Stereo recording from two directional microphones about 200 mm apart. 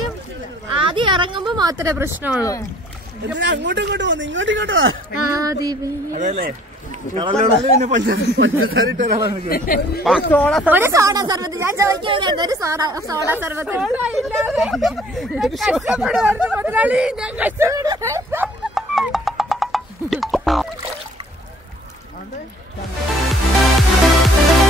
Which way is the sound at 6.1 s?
35° right (ahead or behind).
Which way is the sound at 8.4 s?
85° right.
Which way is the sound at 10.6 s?
10° right (ahead or behind).